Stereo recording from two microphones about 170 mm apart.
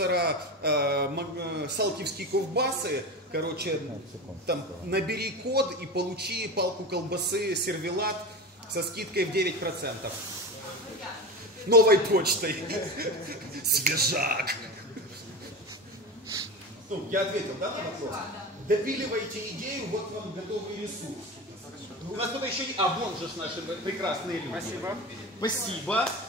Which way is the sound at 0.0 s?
70° right (ahead or behind).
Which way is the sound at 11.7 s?
65° right (ahead or behind).